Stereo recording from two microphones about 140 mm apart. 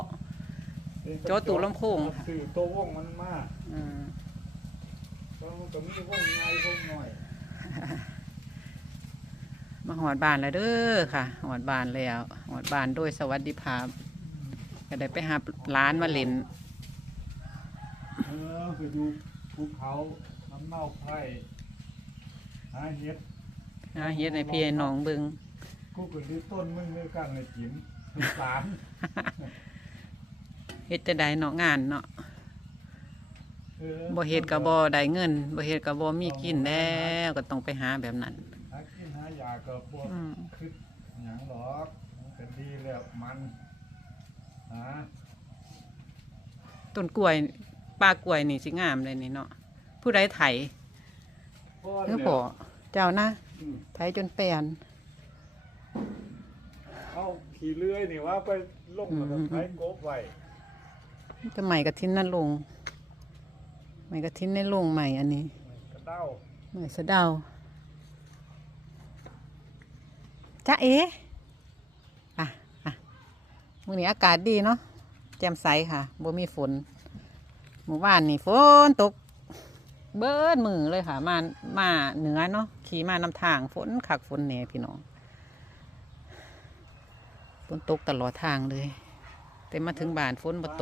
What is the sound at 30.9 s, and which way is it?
Speech, centre (ahead or behind).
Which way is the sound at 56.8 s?
20° right (ahead or behind).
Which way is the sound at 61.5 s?
20° right (ahead or behind).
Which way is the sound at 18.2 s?
10° right (ahead or behind).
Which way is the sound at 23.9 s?
5° right (ahead or behind).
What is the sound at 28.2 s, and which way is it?
Speech, 10° right (ahead or behind).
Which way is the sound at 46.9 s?
Centre (ahead or behind).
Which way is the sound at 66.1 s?
5° left (ahead or behind).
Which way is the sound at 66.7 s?
25° right (ahead or behind).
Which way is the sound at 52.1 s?
10° right (ahead or behind).